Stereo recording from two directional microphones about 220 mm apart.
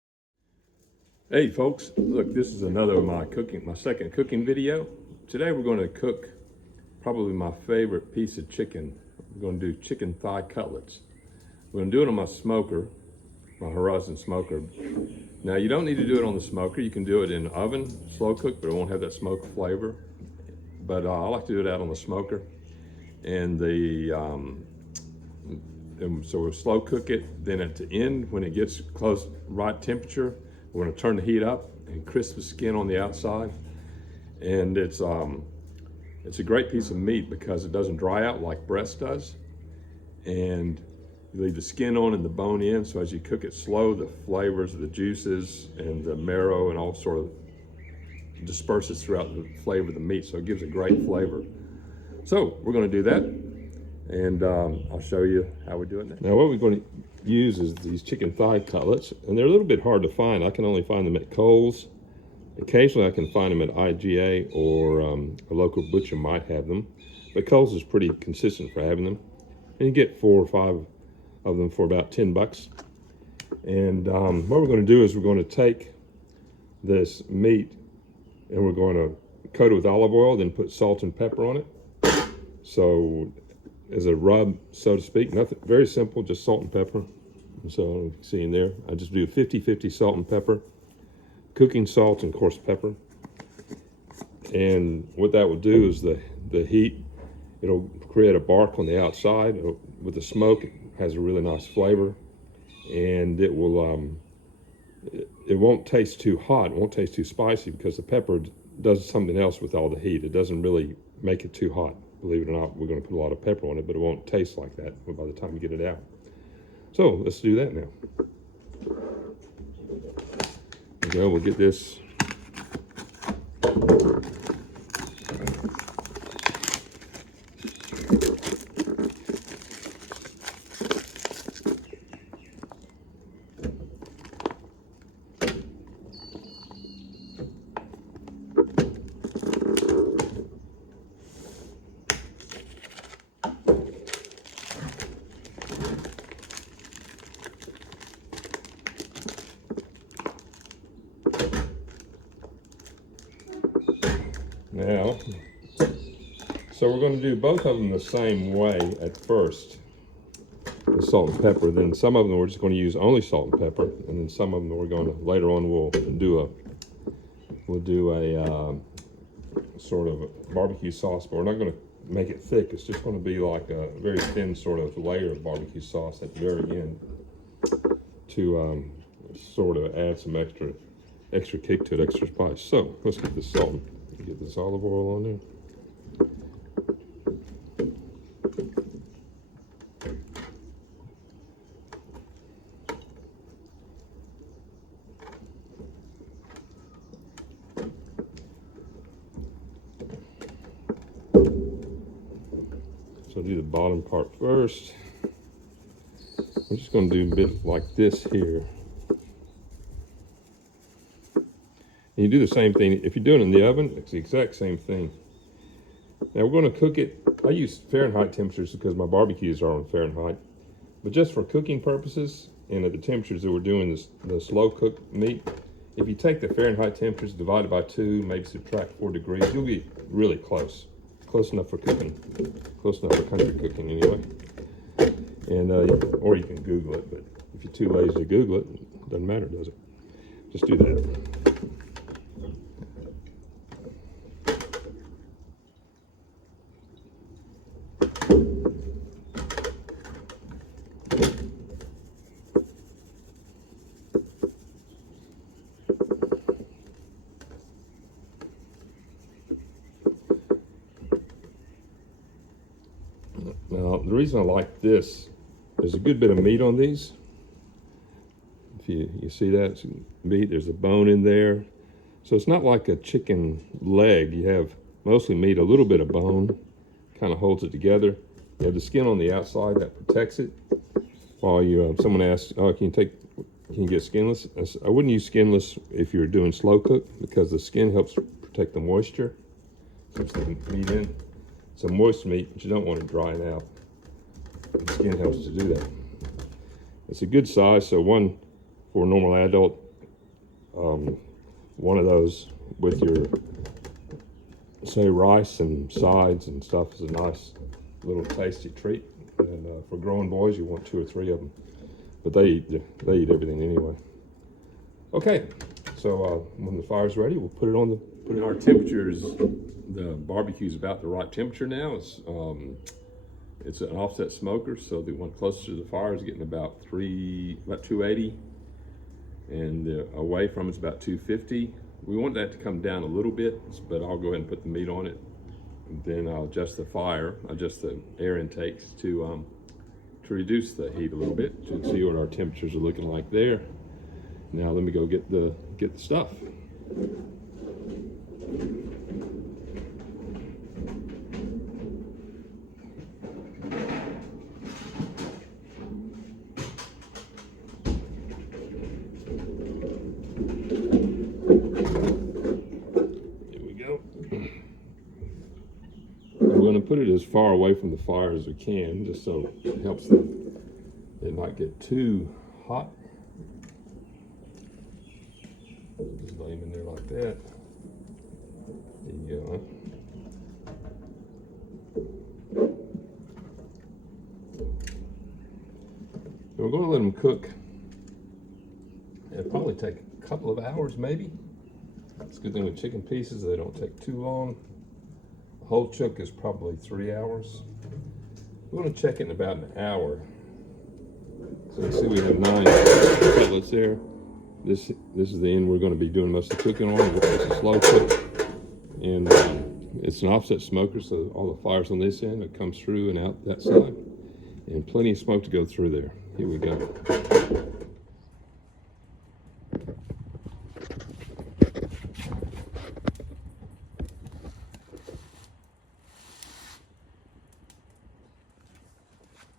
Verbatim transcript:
Hey folks, look, this is another of my cooking, my second cooking video. Today we're going to cook probably my favorite piece of chicken. We're going to do chicken thigh cutlets. We're going to do it on my smoker, my Horizon smoker. Now you don't need to do it on the smoker. You can do it in the oven, slow cook, but it won't have that smoke flavor. But uh, I like to do it out on the smoker. And the um, and so we'll slow cook it. Then at the end, when it gets close, right temperature, we're going to turn the heat up and crisp the skin on the outside. And it's um, it's a great piece of meat because it doesn't dry out like breast does. And you leave the skin on and the bone in, so as you cook it slow, the flavors, the juices, and the marrow and all sort of disperses throughout the flavor of the meat, so it gives a great flavor. So we're going to do that, and um, I'll show you how we do it next. Now what we're going to use is these chicken thigh cutlets, and they're a little bit hard to find. I can only find them at Kohl's. Occasionally I can find them at I G A, or um, a local butcher might have them, but Kohl's is pretty consistent for having them. And you get four or five of them for about ten bucks. And um, what we're going to do is we're going to take this meat and we're going to coat it with olive oil, then put salt and pepper on it. So as a rub, so to speak, nothing, very simple, just salt and pepper. So you can see in there, I just do fifty fifty salt and pepper, cooking salt and coarse pepper. And what that will do is the, the heat, it'll create a bark on the outside. It'll, with the smoke, it has a really nice flavor, and it will, um, it, it won't taste too hot, it won't taste too spicy, because the pepper does something else with all the heat. It doesn't really make it too hot. Believe it or not, we're going to put a lot of pepper on it, but it won't taste like that by the time we get it out. So let's do that now. Okay, we'll get this. Now, so we're going to do both of them the same way at first, the salt and pepper. Then some of them we're just going to use only salt and pepper, and then some of them we're going to, later on we'll do a, we'll do a uh, sort of a barbecue sauce, but we're not going to make it thick. It's just going to be like a very thin sort of layer of barbecue sauce at the very end to um, sort of add some extra, extra kick to it, extra spice. So let's get this salt. Get this olive oil on there. So I'll do the bottom part first. I'm just going to do a bit like this here. And you do the same thing. If you're doing it in the oven, it's the exact same thing. Now we're going to cook it. I use Fahrenheit temperatures because my barbecues are on Fahrenheit. But just for cooking purposes, and at the temperatures that we're doing this, the slow cooked meat, if you take the Fahrenheit temperatures, divide it by two, maybe subtract four degrees, you'll get really close. Close enough for cooking. Close enough for country cooking anyway. And uh, or you can Google it, but if you're too lazy to Google it, it doesn't matter, does it? Just do that. Now, the reason I like this, there's a good bit of meat on these. If you, you see that, it's meat, there's a bone in there. So it's not like a chicken leg. You have mostly meat, a little bit of bone, kind of holds it together. You have the skin on the outside that protects it. While you, uh, someone asks, oh, can you take, can you get skinless? I wouldn't use skinless if you're doing slow cook because the skin helps protect the moisture. Keeps the meat in. It's a moist meat, but you don't want it drying out. The skin helps to do that. It's a good size, so one for a normal adult, um, one of those with your, say, rice and sides and stuff is a nice little tasty treat. And uh, for growing boys, you want two or three of them. But they eat, they eat everything anyway. Okay, so uh, when the fire's ready, we'll put it on the, put it in our temperatures. The barbecue is about the right temperature now. It's um, it's an offset smoker, so the one closest to the fire is getting about three, about two eighty, and uh, away from it's about two fifty. We want that to come down a little bit, but I'll go ahead and put the meat on it, and then I'll adjust the fire, adjust the air intakes to um, to reduce the heat a little bit. You can see what our temperatures are looking like there. Now let me go get the get the stuff. We're going to put it as far away from the fire as we can, just so it helps the, it not get too hot. Just lay them in there like that. There you go. And we're going to let them cook. It'll probably take a couple of hours, maybe. It's a good thing with chicken pieces, they don't take too long. Whole chook is probably three hours. We're going to check it in about an hour. So you see we have nine cutlets there. This this is the end we're going to be doing most of the cooking on. It's a slow cook, and um, it's an offset smoker, so all the fire's on this end. It comes through and out that side, and plenty of smoke to go through there. Here we go.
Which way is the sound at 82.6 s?
30° right (ahead or behind).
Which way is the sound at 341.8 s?
30° right (ahead or behind).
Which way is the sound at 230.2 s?
25° right (ahead or behind).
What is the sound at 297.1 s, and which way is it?
Speech, 30° right (ahead or behind).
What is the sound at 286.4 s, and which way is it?
Speech, 25° right (ahead or behind).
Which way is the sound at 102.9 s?
35° right (ahead or behind).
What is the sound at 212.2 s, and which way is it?
Speech, 25° right (ahead or behind).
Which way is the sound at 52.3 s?
5° right (ahead or behind).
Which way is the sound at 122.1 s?
5° left (ahead or behind).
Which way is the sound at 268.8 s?
25° right (ahead or behind).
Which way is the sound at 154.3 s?
25° right (ahead or behind).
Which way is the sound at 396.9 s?
Centre (ahead or behind).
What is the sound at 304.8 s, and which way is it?
Speech, 30° right (ahead or behind).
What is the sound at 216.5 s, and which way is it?
Speech, 30° right (ahead or behind).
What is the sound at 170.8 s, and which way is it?
Speech, 20° right (ahead or behind).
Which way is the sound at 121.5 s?
35° right (ahead or behind).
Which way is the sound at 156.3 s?
15° right (ahead or behind).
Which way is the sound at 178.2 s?
30° right (ahead or behind).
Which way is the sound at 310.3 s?
25° right (ahead or behind).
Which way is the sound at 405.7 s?
20° right (ahead or behind).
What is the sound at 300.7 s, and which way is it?
Speech, 30° right (ahead or behind).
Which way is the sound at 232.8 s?
25° right (ahead or behind).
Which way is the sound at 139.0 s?
15° left (ahead or behind).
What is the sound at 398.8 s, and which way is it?
Speech, 10° right (ahead or behind).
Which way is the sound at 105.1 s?
30° right (ahead or behind).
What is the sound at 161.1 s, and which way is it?
Speech, 20° right (ahead or behind).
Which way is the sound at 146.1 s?
5° left (ahead or behind).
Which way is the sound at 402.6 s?
10° left (ahead or behind).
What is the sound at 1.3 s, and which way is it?
A man's voice, 5° right (ahead or behind).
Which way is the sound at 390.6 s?
Centre (ahead or behind).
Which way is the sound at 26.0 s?
5° right (ahead or behind).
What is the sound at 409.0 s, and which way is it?
Speech, 30° right (ahead or behind).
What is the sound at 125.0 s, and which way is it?
Typing, 10° left (ahead or behind).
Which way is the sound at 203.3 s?
30° right (ahead or behind).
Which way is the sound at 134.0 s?
Centre (ahead or behind).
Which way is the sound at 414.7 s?
25° right (ahead or behind).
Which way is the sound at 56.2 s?
25° right (ahead or behind).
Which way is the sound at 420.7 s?
Centre (ahead or behind).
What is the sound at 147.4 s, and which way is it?
Crumpling, 5° right (ahead or behind).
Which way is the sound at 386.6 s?
15° right (ahead or behind).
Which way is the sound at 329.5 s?
5° right (ahead or behind).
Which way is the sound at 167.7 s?
20° right (ahead or behind).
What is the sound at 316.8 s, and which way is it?
Speech, 25° right (ahead or behind).